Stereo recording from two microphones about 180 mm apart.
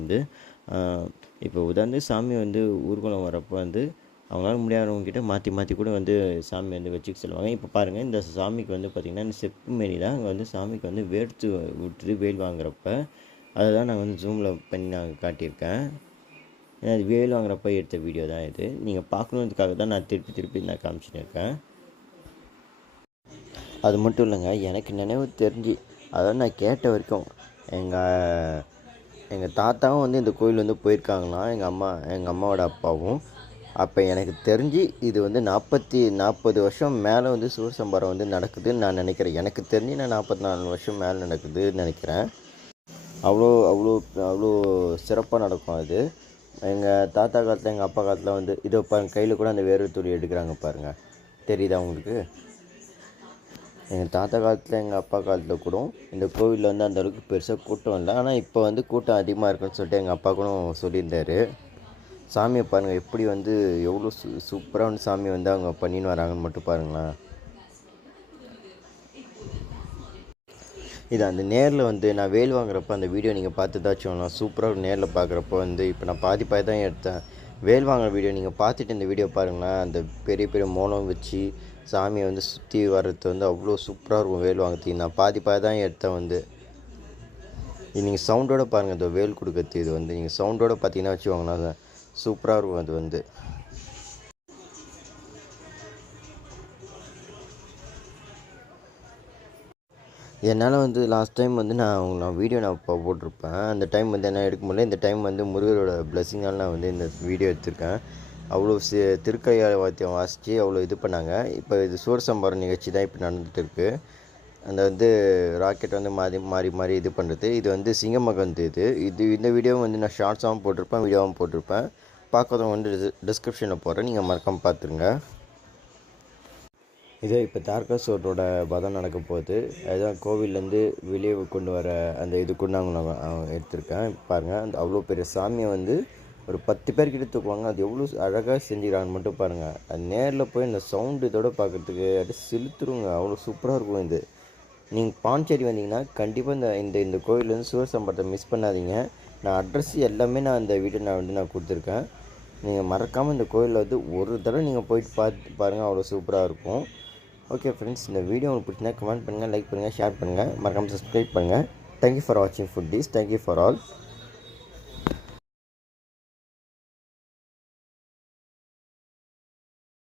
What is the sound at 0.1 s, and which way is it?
Speech, 45° left (ahead or behind).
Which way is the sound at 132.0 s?
10° left (ahead or behind).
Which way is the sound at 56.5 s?
25° left (ahead or behind).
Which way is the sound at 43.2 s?
25° left (ahead or behind).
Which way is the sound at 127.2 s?
10° left (ahead or behind).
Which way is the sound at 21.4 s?
40° left (ahead or behind).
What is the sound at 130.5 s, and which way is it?
Speech, 35° right (ahead or behind).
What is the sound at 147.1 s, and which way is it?
Speech, 25° right (ahead or behind).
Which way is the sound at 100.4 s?
15° left (ahead or behind).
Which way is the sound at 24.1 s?
40° left (ahead or behind).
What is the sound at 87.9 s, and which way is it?
Speech, 5° left (ahead or behind).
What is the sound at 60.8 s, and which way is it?
Speech, 10° left (ahead or behind).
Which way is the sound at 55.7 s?
10° left (ahead or behind).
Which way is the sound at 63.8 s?
15° left (ahead or behind).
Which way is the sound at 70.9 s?
5° left (ahead or behind).